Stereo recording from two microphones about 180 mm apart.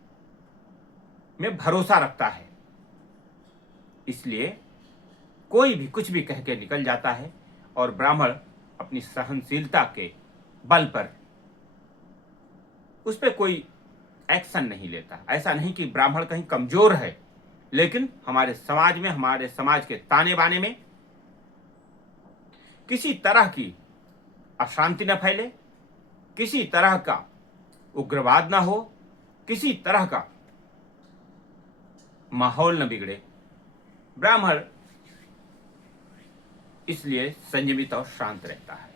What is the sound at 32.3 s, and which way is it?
Speech, 15° right (ahead or behind).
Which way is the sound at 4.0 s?
15° right (ahead or behind).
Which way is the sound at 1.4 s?
15° right (ahead or behind).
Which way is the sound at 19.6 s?
15° right (ahead or behind).